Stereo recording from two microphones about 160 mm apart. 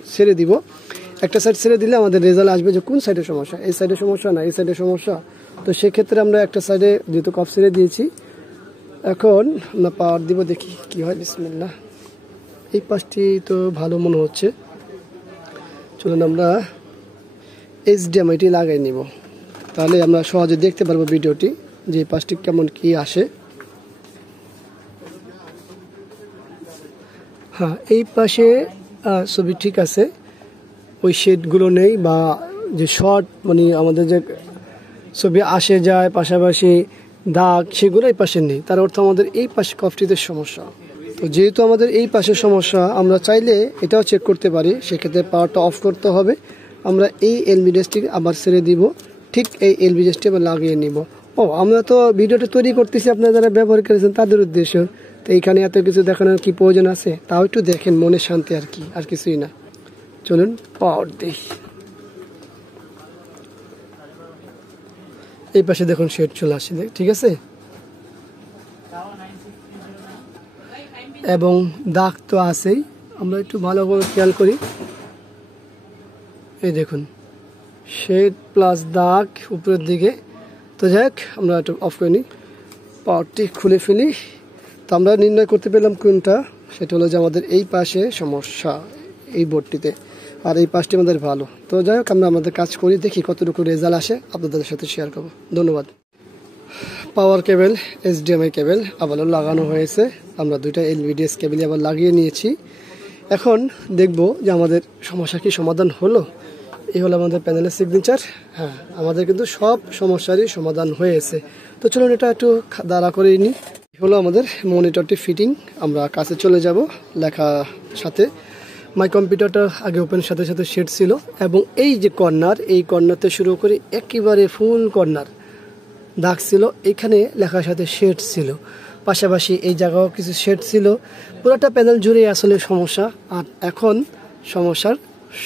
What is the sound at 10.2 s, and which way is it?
Speech, 15° left (ahead or behind).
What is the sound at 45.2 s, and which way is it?
Speech, centre (ahead or behind).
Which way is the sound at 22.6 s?
10° right (ahead or behind).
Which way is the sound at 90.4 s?
20° left (ahead or behind).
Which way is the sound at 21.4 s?
20° right (ahead or behind).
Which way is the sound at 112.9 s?
Centre (ahead or behind).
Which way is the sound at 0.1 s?
5° left (ahead or behind).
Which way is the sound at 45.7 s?
20° left (ahead or behind).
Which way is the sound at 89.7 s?
20° left (ahead or behind).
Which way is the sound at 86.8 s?
5° left (ahead or behind).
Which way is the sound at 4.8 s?
10° right (ahead or behind).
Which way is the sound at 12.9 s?
10° left (ahead or behind).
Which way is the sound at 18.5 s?
10° right (ahead or behind).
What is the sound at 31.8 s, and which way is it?
Speech, 20° left (ahead or behind).